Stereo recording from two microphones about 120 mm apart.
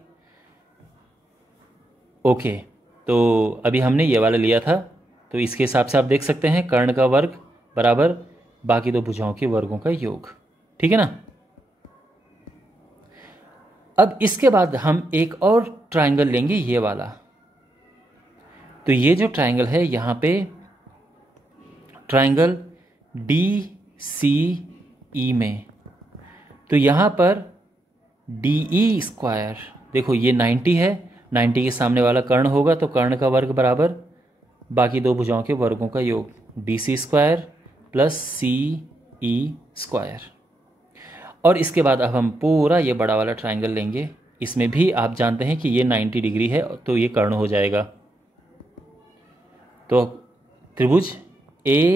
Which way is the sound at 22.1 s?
20° right (ahead or behind).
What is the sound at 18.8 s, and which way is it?
Speech, 15° right (ahead or behind).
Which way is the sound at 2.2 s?
15° right (ahead or behind).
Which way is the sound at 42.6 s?
15° right (ahead or behind).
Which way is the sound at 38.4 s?
15° right (ahead or behind).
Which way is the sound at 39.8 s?
20° right (ahead or behind).